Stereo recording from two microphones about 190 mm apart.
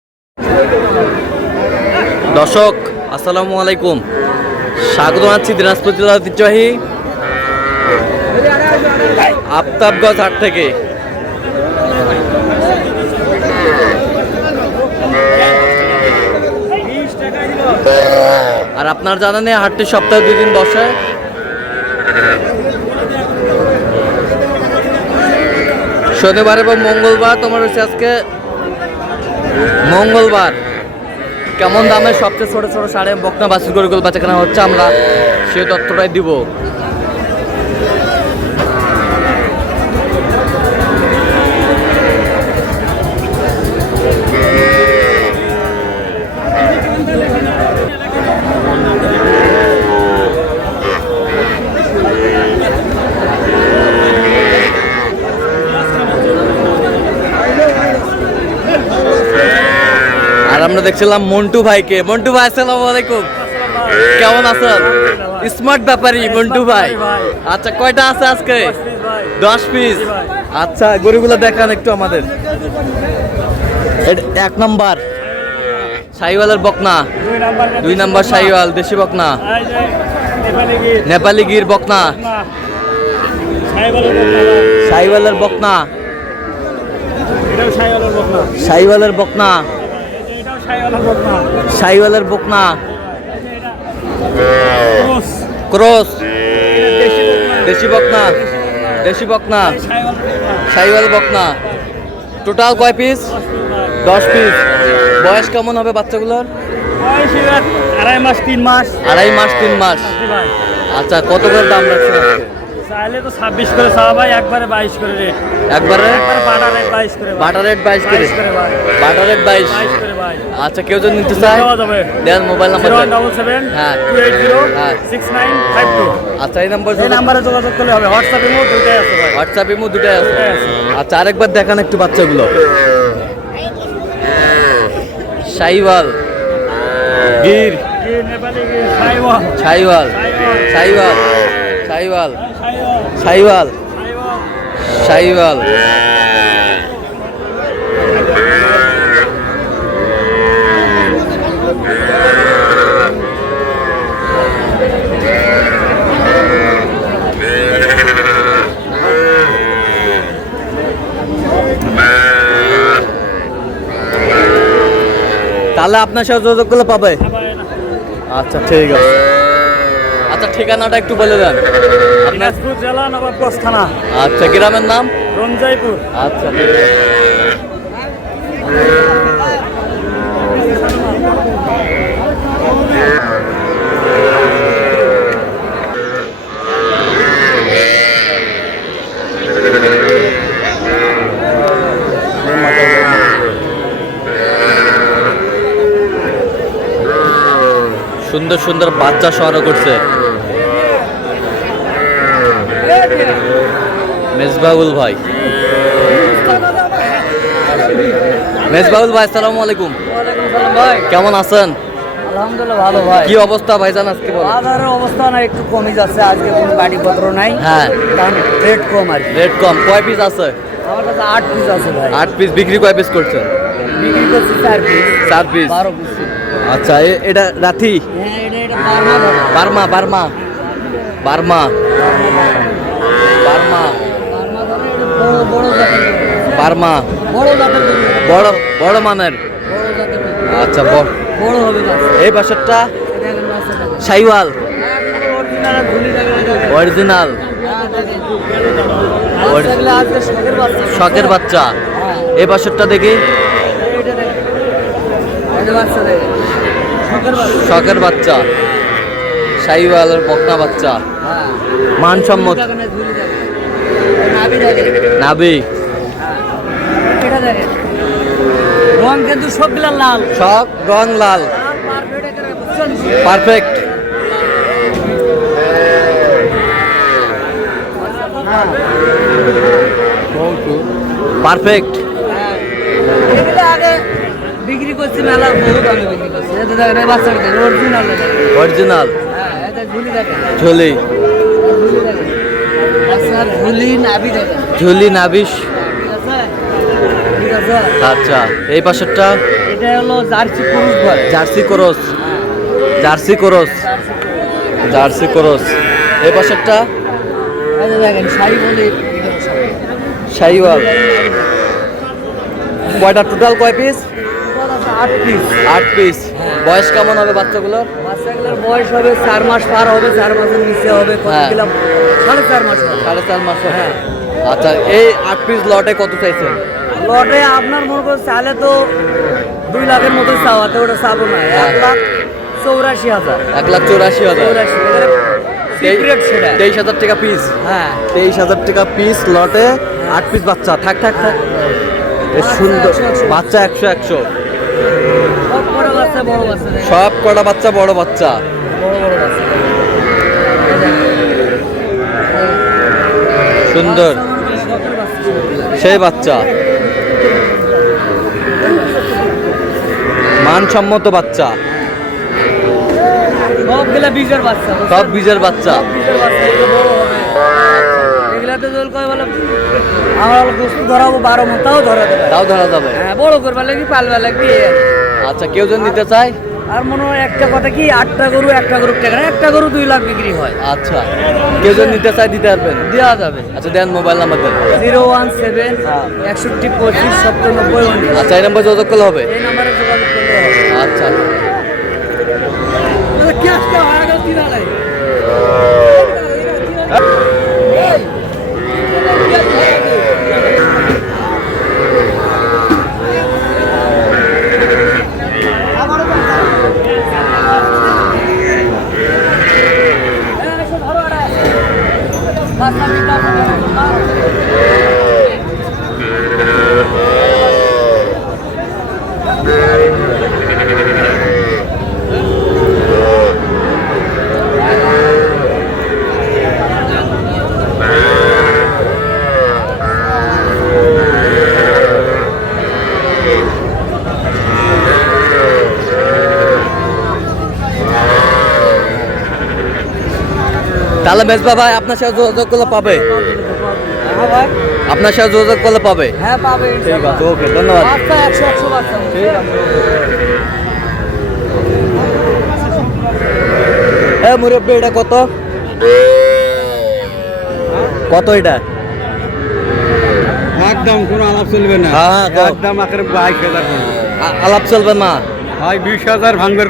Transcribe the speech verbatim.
দর্শক আসসালামু আলাইকুম, স্বাগত জানাচ্ছি দিনাজপুর জেলার ঐতিহ্যবাহী আফতাবগঞ্জ হাট থেকে। আর আপনার জানা নেই হাটটি সপ্তাহে দুই দিন বসে। শনিবার এবং মঙ্গলবার। তোমার হচ্ছে আজকে মঙ্গলবার। কেমন দামে সবচেয়ে ছোট ছোট সাড়ে বকনা বাছুর গরুগুলো বেচাকেনা হচ্ছে আমরা সেই তথ্যটাই দিব। আমরা দেখছিলাম মন্টু ভাইকে। মন্টু ভাই আসসালামু আলাইকুম, কেমন আছেন? স্মার্ট ব্যাপারী মন্টু ভাই। আচ্ছা কয়টা আছে আজকে? দশ পিস। আচ্ছা গরুগুলো দেখান একটু আমাদের। এক নাম্বার শাহিওয়ালের বকনা, দুই নাম্বার শাহিওয়াল দেশি বকনা, নেপালি গির বকনা, শাহিওয়ালের বকনা, শাহিওয়ালের বকনা, শাহিওয়ালের বকনা, ক্রস দেশি বকনা, দেশি বকনা, শাহিওয়াল বকনা। টোটাল কয় পিস? দশ পিস। বয়স কেমন হবে বাচ্চাগুলোর? আড়াই মাস তিন মাস। আড়াই মাস তিন মাস। আচ্ছা কত করে দাম রাখছেন আজকে? চাইলে তো ছাব্বিশ করে চাওয়া ভাই, একবারে বাইশ করে রেট। একবারে বাটা রেট বাইশ করে। বাটা রেট বাইশ করে। বাটা রেট বাইশ করে ভাই। আচ্ছা কেউ যদি নিতে চায় দেন মোবাইল নাম্বার ডাবল সেভেন হ্যাঁ two eight zero six nine five two. আচ্ছা এই নাম্বার এই নাম্বারে যোগাযোগ করলে হবে। হোয়াটসঅ্যাপ ইমো দুটাই আছে ভাই। হোয়াটসঅ্যাপ ইমো দুটাই আছে। আচ্ছা আরেকবার দেখান একটু বাচ্চাগুলো। শাহিওয়াল গির, নেপালি গির, শাহিওয়াল, শাহিওয়াল, শাহিওয়াল, শাহিওয়াল, শাহিওয়াল, শাহিওয়াল। তাহলে আপনার সাথে যোগাযোগ করলে পাবে। আচ্ছা ঠিক আছে। আচ্ছা ঠিকানাটা একটু বলে দেন। দিনাজপুর জেলা নবাবগঞ্জ থানা। আচ্ছা গ্রামের নাম? রঞ্জাইপুর। আচ্ছা সুন্দর সুন্দর বাচ্চা সংগ্রহ করছে মেজবাউল ভাই। মেজবাউল ভাই আসসালামু আলাইকুম। ভাই কেমন আছেন? আলহামদুলিল্লাহ ভালো ভাই। কি অবস্থা ভাইজান আজকে? বাজারের অবস্থা না একটু কমই যাচ্ছে আজকে, কোনো গাড়িপত্র নাই। হ্যাঁ কারণ রেট কম। আর রেট কম। কয় পিস আছে? আমার কাছে আট পিস আছে ভাই। আট পিস। বিক্রি কয় পিস করছেন? বিক্রি করছি চার পিস। চার পিস বারো পিস। আচ্ছা এটা রাথি? হ্যাঁ এটা এটা Burma. Burma Burma Burma Burma বড় জাতের বড় বড় মানের। আচ্ছা বড় হবে এই বাছরটা শাইওয়াল অরিজিনাল শখের বাচ্চা এই বাছরটা দেখি শখের বাচ্চা শাইওয়ালের বকনা বাচ্চা মানসম্মত নাভি রং কিন্তু সবগুলা লাল সব রং লাল পারফেক্ট পারফেক্ট আগে বিক্রি করছি মেলা বহুত আমি বিক্রি করছি এটা দেখেন বাচ্চা অরিজিনাল অরিজিনাল হ্যাঁ এটা ঝুলি দেখেন ঝুলি ঝুলি দেখেন বাচ্চার ঝুলি নাভি দেখেন ঝুলি নাভি ঠিক আছে আচ্ছা এই পাশেরটা এটা হলো জার্সি ক্রস বলে jersey cross jersey cross jersey cross এই পাশেরটা এটা দেখেন শাইওয়াল শাইওয়াল কয়টা টোটাল কয় পিস আট পিস আট পিস বয়স কেমন হবে বাচ্চাগুলোর বাচ্চাগুলোর বয়স হবে চার মাস পার হবে চার মাসের নিচে হবে কত কিলো সাড়ে চার মাস সাড়ে চার মাস হ্যাঁ আচ্ছা এই আট পিস লটে কত চাইছেন লটে আপনার মনে করছে চাইলে তো দুই লাখের মতো চাওয়াতে ওটা চাবো না এক লাখ চৌরাশি হাজার এক লাখ চৌরাশি হাজার তেইশ হাজার টাকা পিস হ্যাঁ তেইশ হাজার টাকা পিস লটে আট পিস বাচ্চা থাক থাক থাক সুন্দর বাচ্চা একশো একশো সব কটা বাচ্চা বড় বাচ্চা সুন্দর সেই বাচ্চা মানসম্মত বাচ্চা সবগুলা বীজের বাচ্চা সব বীজের বাচ্চা এগুলাতে জল কয় বলে আমরা বস্তু ধরাবো বারো মন তাও ধরা যাবে তাও ধরা যাবে হ্যাঁ বড় করবা লাগি পালবা লাগবে আচ্ছা কেউ যদি নিতে চায় আর মনে হয় একটা কথা কি আটটা গরু একটা গরু টাকা একটা গরু দুই লাখ বিক্রি হয় আচ্ছা কেউ যদি নিতে চায় দিতে পারবেন দেওয়া যাবে আচ্ছা দেন মোবাইল নাম্বার দেন জিরো ওয়ান সেভেন একষট্টি পঁচিশ সপ্তানব্বই আচ্ছা এই নাম্বার যোগাযোগ করলে হবে এই নাম্বারে যোগাযোগ করলে হবে আচ্ছা ক্যাশটা হয়ে গেল তিন আলাই তাহলে মেজবা ভাই আপনার সাথে যোগাযোগ করলে পাবে হ্যাঁ ভাই আপনার সাথে যোগাযোগ করলে পাবে হ্যাঁ পাবে ঠিক আছে ওকে ধন্যবাদ আচ্ছা একশো একশো বাচ্চা ঠিক আছে এ মুরব্বি এটা কত কত এটা একদম কোনো আলাপ চলবে না হ্যাঁ একদম আকারে বাইশ হাজার আলাপ চলবে না ভাই বিশ হাজার ভাঙবে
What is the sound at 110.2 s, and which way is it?
Speech, 35° right (ahead or behind).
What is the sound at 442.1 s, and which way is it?
Speech, 25° right (ahead or behind).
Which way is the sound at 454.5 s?
20° left (ahead or behind).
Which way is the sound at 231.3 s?
Centre (ahead or behind).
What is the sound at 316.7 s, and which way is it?
A man's voice, centre (ahead or behind).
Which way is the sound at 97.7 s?
5° left (ahead or behind).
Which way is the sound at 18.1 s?
20° right (ahead or behind).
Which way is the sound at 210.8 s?
Centre (ahead or behind).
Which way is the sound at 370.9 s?
10° left (ahead or behind).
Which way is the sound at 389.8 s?
45° left (ahead or behind).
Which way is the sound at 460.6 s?
55° left (ahead or behind).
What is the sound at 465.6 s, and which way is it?
Speech, 5° left (ahead or behind).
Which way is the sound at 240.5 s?
5° right (ahead or behind).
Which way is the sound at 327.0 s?
15° left (ahead or behind).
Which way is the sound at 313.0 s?
10° left (ahead or behind).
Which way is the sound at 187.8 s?
35° left (ahead or behind).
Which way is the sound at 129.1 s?
35° left (ahead or behind).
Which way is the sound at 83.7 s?
40° left (ahead or behind).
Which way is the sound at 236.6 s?
Centre (ahead or behind).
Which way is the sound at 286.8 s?
5° left (ahead or behind).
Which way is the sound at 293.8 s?
20° right (ahead or behind).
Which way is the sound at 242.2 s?
10° left (ahead or behind).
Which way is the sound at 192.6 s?
5° left (ahead or behind).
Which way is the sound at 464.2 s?
5° right (ahead or behind).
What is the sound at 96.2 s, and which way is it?
Music, 50° right (ahead or behind).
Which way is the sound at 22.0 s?
10° right (ahead or behind).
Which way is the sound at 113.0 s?
5° left (ahead or behind).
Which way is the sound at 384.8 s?
15° left (ahead or behind).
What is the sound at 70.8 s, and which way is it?
A man's voice, 10° left (ahead or behind).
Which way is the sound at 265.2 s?
Centre (ahead or behind).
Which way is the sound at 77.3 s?
15° right (ahead or behind).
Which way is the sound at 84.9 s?
10° left (ahead or behind).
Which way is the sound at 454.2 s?
10° left (ahead or behind).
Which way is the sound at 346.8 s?
Centre (ahead or behind).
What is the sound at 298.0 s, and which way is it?
A man's voice, centre (ahead or behind).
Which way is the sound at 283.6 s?
15° left (ahead or behind).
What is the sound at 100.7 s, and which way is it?
A man's voice, 20° right (ahead or behind).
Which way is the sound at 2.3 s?
Centre (ahead or behind).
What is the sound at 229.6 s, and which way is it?
A man's voice, 5° right (ahead or behind).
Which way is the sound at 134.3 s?
55° right (ahead or behind).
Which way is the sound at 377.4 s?
10° left (ahead or behind).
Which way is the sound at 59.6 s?
Centre (ahead or behind).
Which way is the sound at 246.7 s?
5° right (ahead or behind).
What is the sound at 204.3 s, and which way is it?
A man's voice, centre (ahead or behind).